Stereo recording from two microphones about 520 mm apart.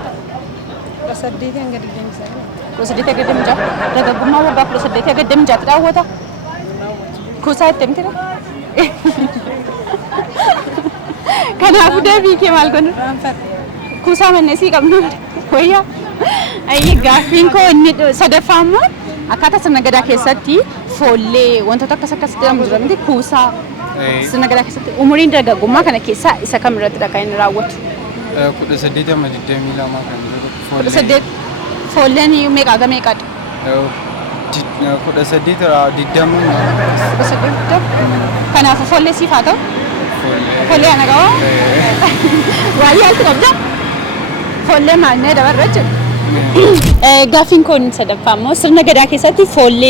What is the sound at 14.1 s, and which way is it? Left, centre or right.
Speech, right.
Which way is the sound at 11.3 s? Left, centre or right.
Right.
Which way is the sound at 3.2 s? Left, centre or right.
Centre.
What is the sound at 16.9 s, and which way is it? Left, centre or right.
A woman's voice, centre.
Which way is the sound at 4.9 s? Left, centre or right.
Right.